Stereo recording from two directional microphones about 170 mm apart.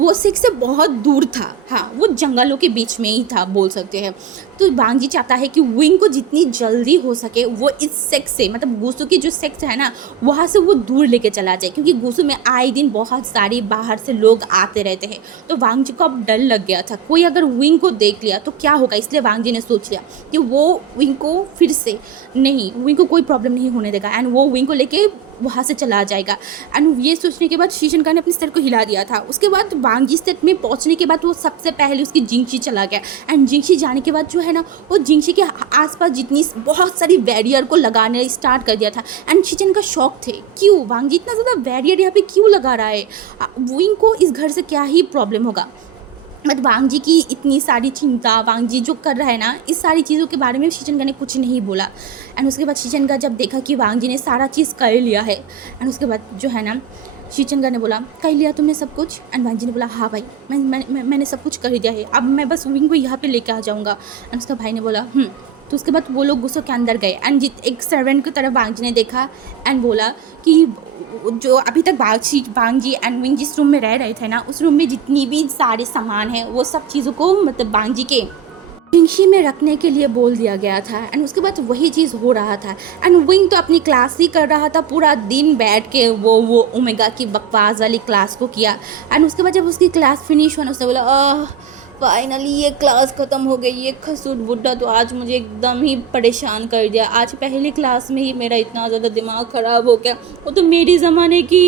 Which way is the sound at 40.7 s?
55° right (ahead or behind).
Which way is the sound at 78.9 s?
60° right (ahead or behind).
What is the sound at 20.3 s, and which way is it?
A woman's voice, 50° right (ahead or behind).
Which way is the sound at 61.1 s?
60° right (ahead or behind).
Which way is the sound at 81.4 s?
55° right (ahead or behind).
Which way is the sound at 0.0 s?
55° right (ahead or behind).